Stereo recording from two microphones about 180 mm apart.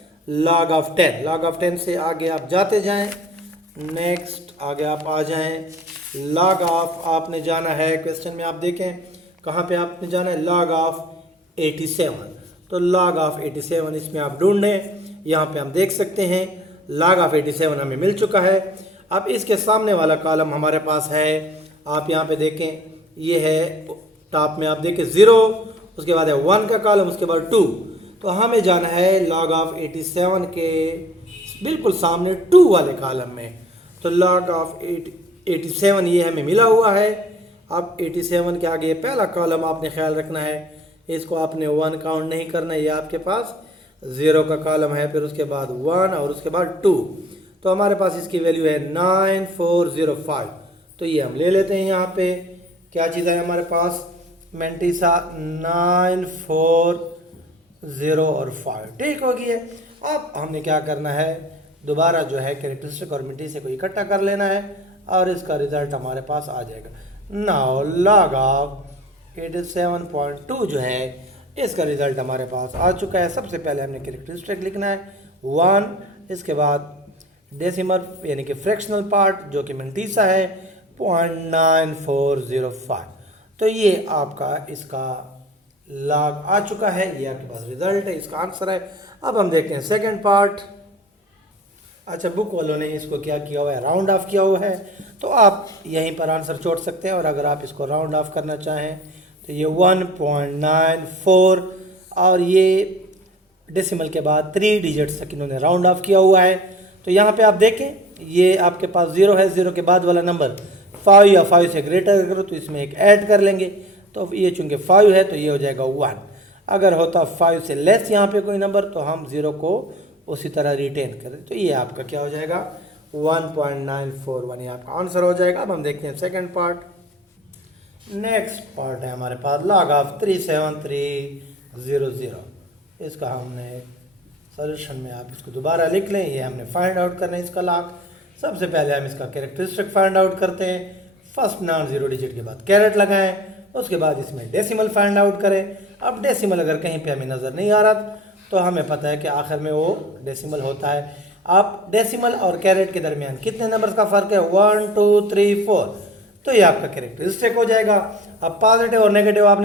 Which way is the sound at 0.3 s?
30° right (ahead or behind).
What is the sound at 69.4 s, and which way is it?
A man's voice, 40° right (ahead or behind).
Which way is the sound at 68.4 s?
45° right (ahead or behind).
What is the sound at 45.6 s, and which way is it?
A man's voice, 25° right (ahead or behind).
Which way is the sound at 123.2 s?
25° right (ahead or behind).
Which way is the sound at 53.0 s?
50° right (ahead or behind).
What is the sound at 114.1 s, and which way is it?
A man's voice, 40° right (ahead or behind).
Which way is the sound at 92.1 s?
45° right (ahead or behind).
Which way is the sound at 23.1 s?
35° right (ahead or behind).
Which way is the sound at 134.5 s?
45° right (ahead or behind).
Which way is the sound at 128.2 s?
45° right (ahead or behind).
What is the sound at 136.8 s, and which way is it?
A man's voice, 40° right (ahead or behind).